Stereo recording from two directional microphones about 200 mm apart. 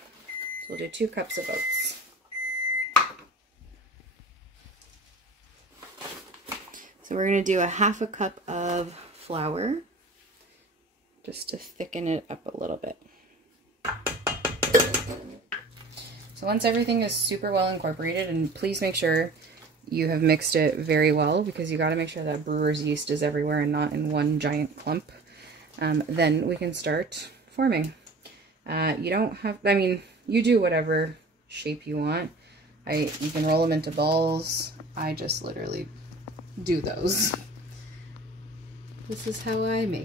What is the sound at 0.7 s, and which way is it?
Speech, 60° right (ahead or behind).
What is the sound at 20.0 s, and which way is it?
Speech, 50° right (ahead or behind).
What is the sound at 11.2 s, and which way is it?
Speech, 50° right (ahead or behind).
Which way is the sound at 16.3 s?
55° right (ahead or behind).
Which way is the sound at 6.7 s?
40° right (ahead or behind).